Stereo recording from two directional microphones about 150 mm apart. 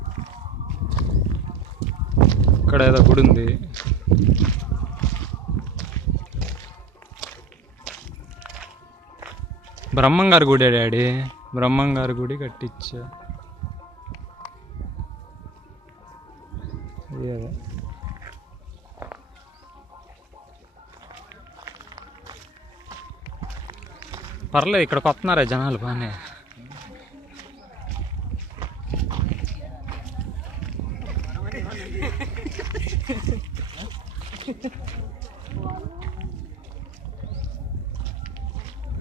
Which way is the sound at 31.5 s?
5° right (ahead or behind).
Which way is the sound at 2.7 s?
5° right (ahead or behind).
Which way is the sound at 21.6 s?
25° right (ahead or behind).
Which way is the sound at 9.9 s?
10° right (ahead or behind).